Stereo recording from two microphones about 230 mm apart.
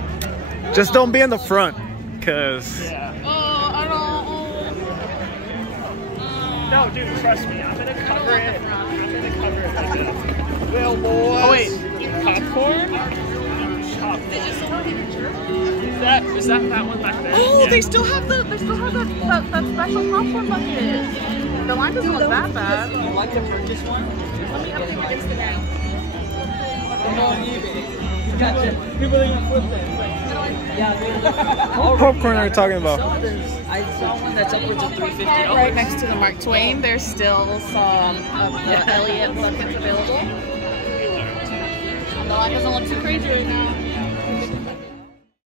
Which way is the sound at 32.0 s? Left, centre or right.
Centre.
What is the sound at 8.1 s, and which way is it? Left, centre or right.
Speech, left.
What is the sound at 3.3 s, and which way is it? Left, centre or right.
Vehicle, left.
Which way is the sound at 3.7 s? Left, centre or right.
Left.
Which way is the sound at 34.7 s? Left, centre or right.
Left.